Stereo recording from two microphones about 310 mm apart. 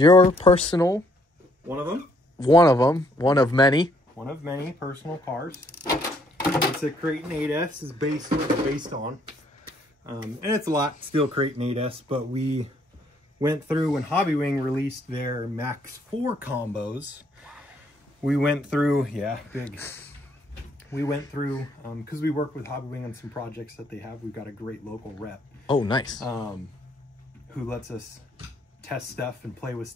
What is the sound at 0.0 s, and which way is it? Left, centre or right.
Speech, centre.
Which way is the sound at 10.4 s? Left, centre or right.
Centre.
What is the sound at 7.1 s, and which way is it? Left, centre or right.
Speech, centre.